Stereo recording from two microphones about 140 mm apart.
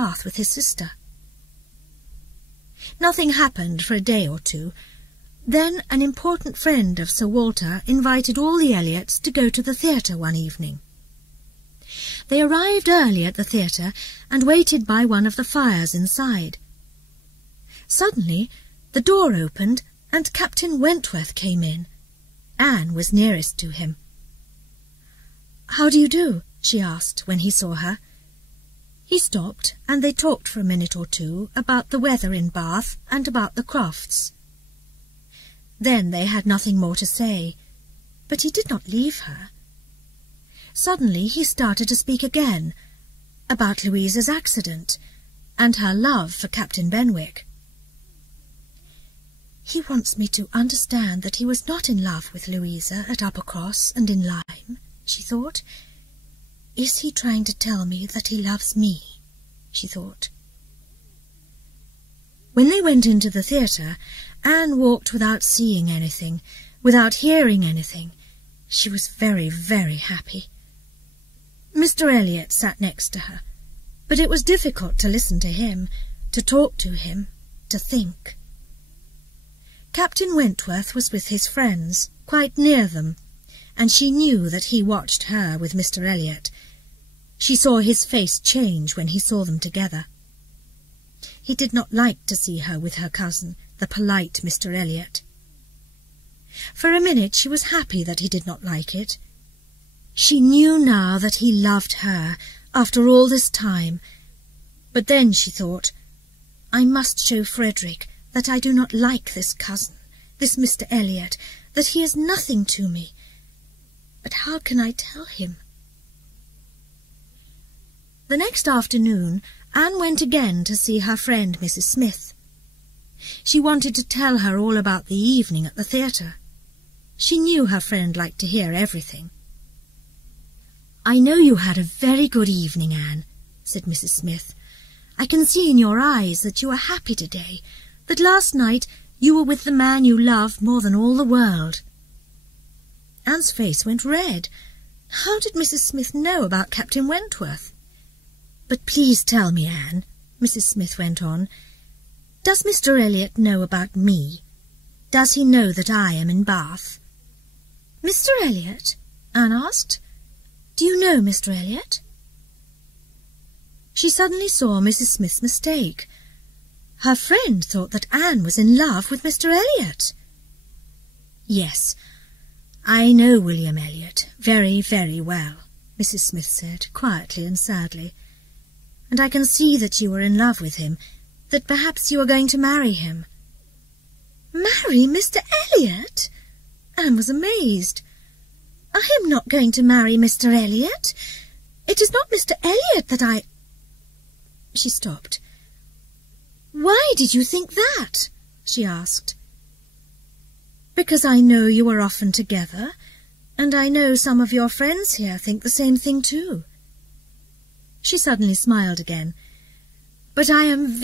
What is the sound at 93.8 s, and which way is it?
Speech, 25° right (ahead or behind).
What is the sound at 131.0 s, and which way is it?
A woman's voice, 25° right (ahead or behind).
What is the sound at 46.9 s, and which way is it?
A woman's voice, 25° right (ahead or behind).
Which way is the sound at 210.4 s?
25° right (ahead or behind).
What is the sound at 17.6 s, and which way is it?
A woman's voice, 25° right (ahead or behind).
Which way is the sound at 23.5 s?
30° right (ahead or behind).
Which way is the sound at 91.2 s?
25° right (ahead or behind).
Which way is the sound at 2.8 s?
25° right (ahead or behind).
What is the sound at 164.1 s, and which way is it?
A woman's voice, 25° right (ahead or behind).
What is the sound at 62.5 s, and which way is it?
A woman's voice, 25° right (ahead or behind).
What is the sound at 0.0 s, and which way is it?
Speech, 20° right (ahead or behind).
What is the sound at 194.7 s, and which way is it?
Speech, 30° right (ahead or behind).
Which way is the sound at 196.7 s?
30° right (ahead or behind).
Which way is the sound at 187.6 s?
25° right (ahead or behind).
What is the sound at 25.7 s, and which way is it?
Speech, 25° right (ahead or behind).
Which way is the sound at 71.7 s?
20° right (ahead or behind).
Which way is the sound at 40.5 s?
25° right (ahead or behind).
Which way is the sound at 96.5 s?
25° right (ahead or behind).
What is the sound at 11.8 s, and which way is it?
Speech, 30° right (ahead or behind).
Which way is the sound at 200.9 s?
25° right (ahead or behind).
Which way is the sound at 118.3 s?
25° right (ahead or behind).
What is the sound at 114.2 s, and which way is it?
Speech, 25° right (ahead or behind).